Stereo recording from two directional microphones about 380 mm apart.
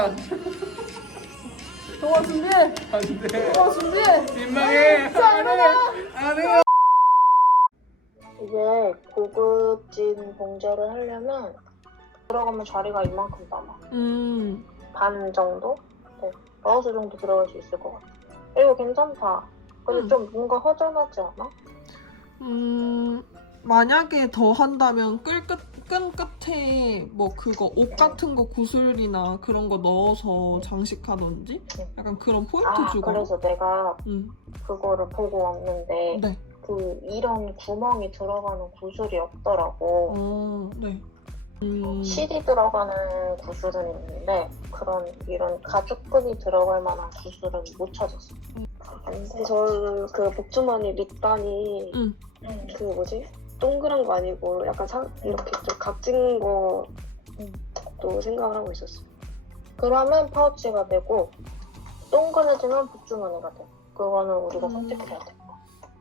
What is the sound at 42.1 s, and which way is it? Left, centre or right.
A woman's voice, centre.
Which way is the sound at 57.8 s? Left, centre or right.
Centre.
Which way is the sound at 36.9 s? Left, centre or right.
Centre.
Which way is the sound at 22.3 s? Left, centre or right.
Centre.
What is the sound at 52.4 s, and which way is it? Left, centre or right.
Speech, centre.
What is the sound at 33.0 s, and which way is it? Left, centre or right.
A woman's voice, centre.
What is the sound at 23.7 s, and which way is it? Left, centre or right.
Speech, centre.